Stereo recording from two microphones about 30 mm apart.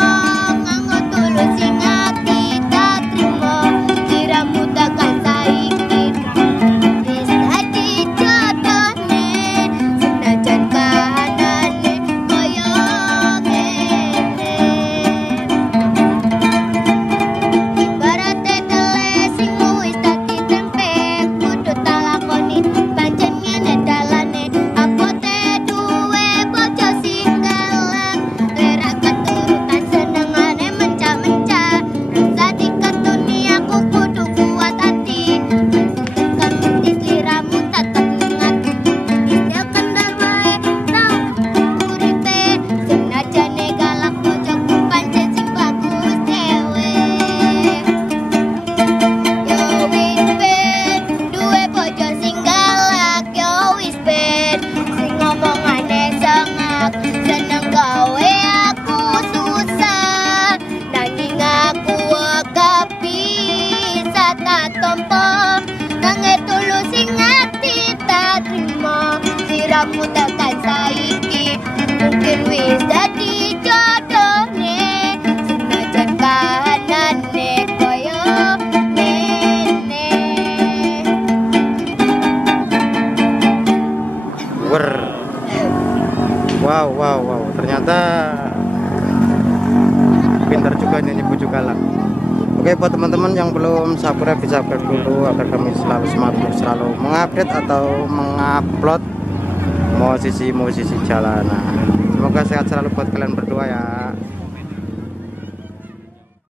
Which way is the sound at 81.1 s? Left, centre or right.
Centre.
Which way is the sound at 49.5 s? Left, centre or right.
Centre.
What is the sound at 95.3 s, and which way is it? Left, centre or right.
Speech, right.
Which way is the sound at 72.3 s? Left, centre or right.
Centre.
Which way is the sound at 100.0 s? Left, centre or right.
Centre.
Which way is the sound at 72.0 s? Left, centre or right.
Centre.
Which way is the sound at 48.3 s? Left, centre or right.
Centre.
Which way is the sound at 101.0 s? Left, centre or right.
Right.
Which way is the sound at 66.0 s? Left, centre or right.
Centre.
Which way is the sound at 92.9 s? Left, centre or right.
Centre.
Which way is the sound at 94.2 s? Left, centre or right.
Right.